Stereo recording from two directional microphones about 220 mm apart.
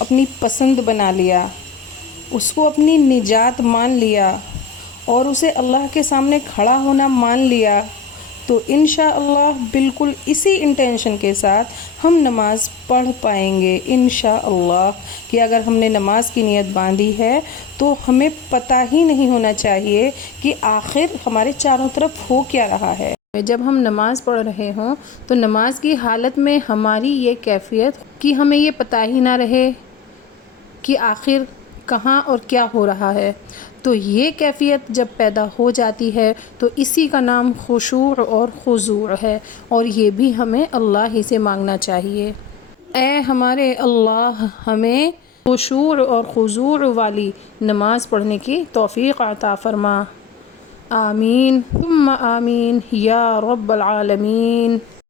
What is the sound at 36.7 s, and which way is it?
Speech, 35° left (ahead or behind).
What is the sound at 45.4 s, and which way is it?
Speech, 25° left (ahead or behind).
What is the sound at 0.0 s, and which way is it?
Speech, 35° left (ahead or behind).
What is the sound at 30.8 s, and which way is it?
A woman's voice, 35° left (ahead or behind).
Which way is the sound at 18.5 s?
40° left (ahead or behind).